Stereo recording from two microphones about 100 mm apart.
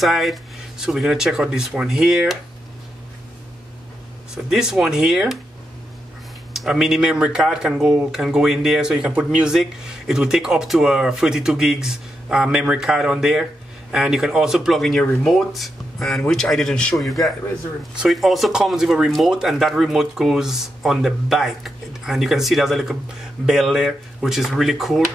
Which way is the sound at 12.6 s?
10° right (ahead or behind).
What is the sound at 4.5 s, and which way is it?
Speech, 5° right (ahead or behind).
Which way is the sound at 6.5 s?
5° right (ahead or behind).